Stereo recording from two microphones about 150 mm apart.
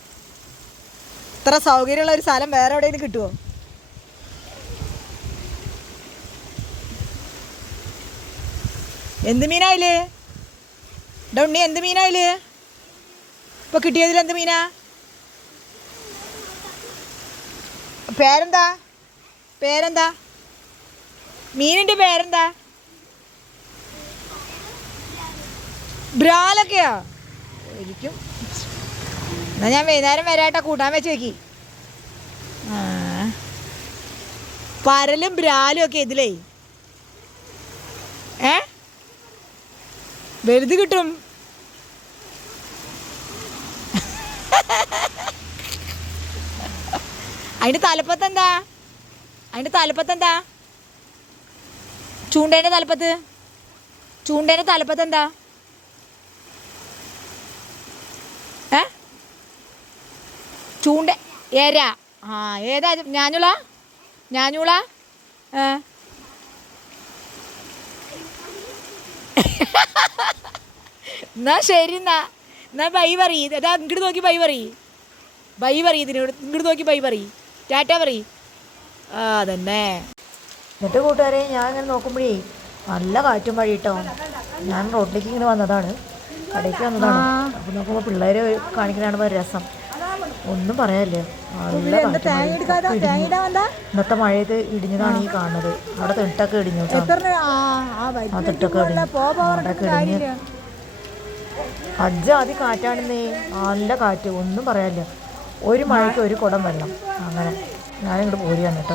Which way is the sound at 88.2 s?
10° left (ahead or behind).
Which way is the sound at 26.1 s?
Centre (ahead or behind).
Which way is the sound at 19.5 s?
Centre (ahead or behind).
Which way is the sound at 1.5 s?
Centre (ahead or behind).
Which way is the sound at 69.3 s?
10° right (ahead or behind).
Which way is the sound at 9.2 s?
5° right (ahead or behind).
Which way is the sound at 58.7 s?
10° right (ahead or behind).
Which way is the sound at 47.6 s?
5° right (ahead or behind).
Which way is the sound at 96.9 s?
20° left (ahead or behind).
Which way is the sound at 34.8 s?
5° left (ahead or behind).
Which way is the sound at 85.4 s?
10° left (ahead or behind).